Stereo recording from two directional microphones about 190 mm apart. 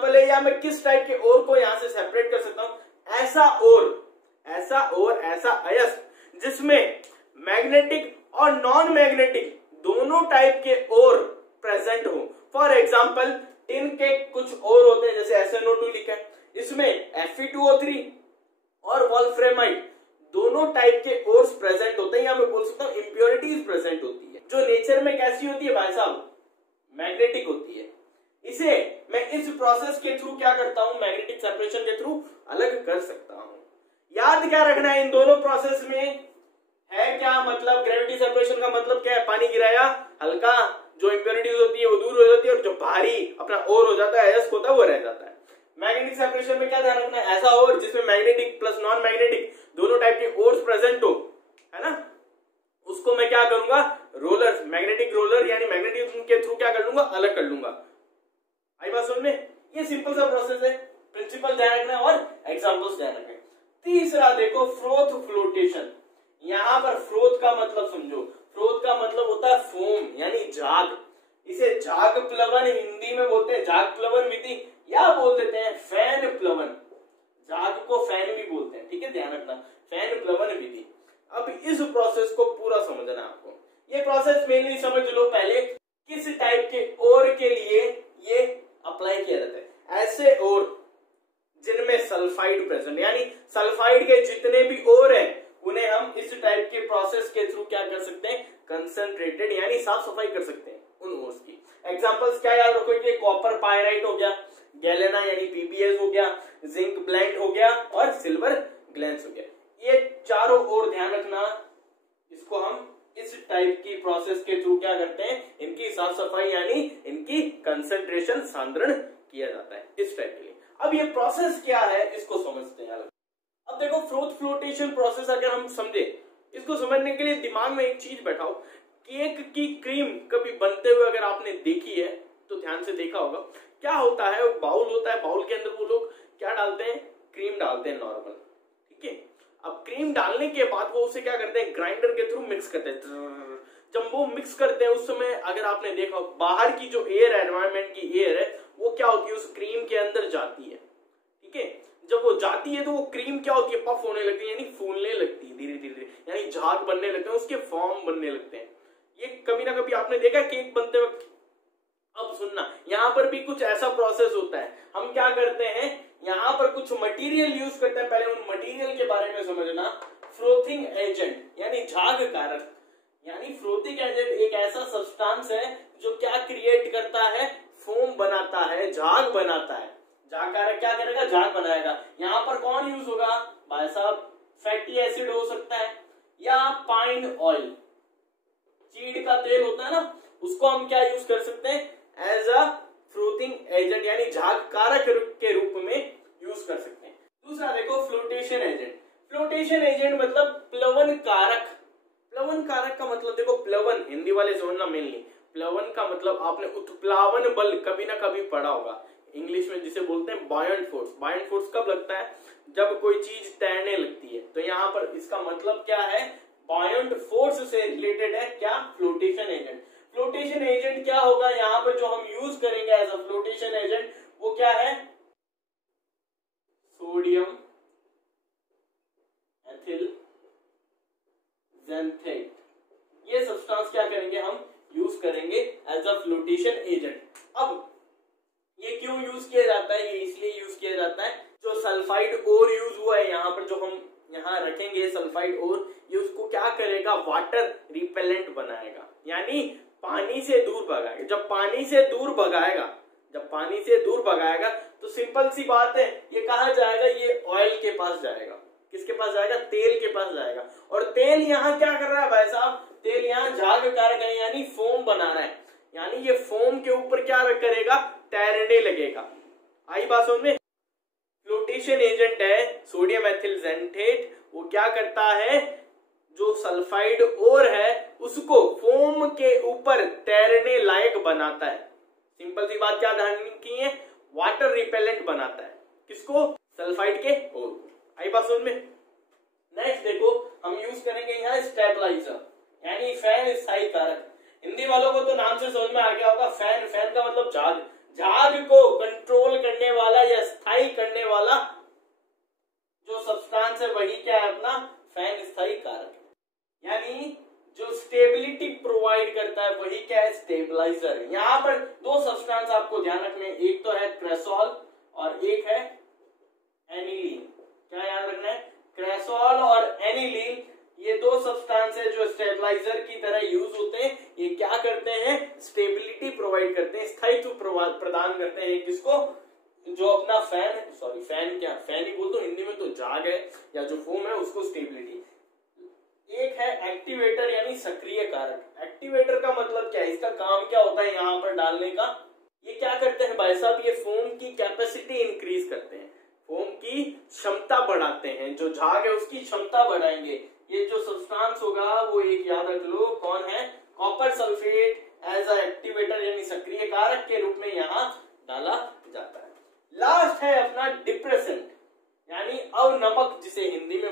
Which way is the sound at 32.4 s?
15° left (ahead or behind).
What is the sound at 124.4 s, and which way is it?
Speech, 20° left (ahead or behind).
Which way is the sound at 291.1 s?
20° left (ahead or behind).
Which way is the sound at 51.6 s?
10° left (ahead or behind).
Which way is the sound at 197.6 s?
25° left (ahead or behind).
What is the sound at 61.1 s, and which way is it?
Speech, 20° left (ahead or behind).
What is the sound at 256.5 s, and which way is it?
A man's voice, 20° left (ahead or behind).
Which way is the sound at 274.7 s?
Centre (ahead or behind).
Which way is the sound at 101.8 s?
10° left (ahead or behind).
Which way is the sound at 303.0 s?
30° left (ahead or behind).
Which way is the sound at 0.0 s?
20° left (ahead or behind).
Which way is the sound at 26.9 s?
15° left (ahead or behind).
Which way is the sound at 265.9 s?
10° left (ahead or behind).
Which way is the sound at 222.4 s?
30° left (ahead or behind).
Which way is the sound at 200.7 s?
30° left (ahead or behind).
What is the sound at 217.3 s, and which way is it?
Speech, 25° left (ahead or behind).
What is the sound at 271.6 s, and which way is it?
Speech, centre (ahead or behind).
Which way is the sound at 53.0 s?
10° left (ahead or behind).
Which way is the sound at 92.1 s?
20° left (ahead or behind).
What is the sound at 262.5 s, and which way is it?
Speech, 25° left (ahead or behind).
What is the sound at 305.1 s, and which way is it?
Music, 30° left (ahead or behind).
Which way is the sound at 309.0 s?
30° left (ahead or behind).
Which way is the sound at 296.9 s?
35° left (ahead or behind).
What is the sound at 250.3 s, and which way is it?
A man's voice, 10° left (ahead or behind).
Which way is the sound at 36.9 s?
25° left (ahead or behind).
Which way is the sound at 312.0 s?
25° left (ahead or behind).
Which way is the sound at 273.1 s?
Centre (ahead or behind).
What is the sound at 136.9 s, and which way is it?
A man's voice, 5° left (ahead or behind).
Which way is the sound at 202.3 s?
15° left (ahead or behind).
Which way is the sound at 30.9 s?
30° left (ahead or behind).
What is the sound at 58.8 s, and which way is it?
A man's voice, 10° left (ahead or behind).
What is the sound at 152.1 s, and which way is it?
A man's voice, 5° left (ahead or behind).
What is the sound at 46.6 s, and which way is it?
A man's voice, 25° left (ahead or behind).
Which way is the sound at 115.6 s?
25° left (ahead or behind).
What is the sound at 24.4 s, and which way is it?
A man's voice, 15° left (ahead or behind).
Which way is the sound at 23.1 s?
15° left (ahead or behind).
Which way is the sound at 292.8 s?
30° left (ahead or behind).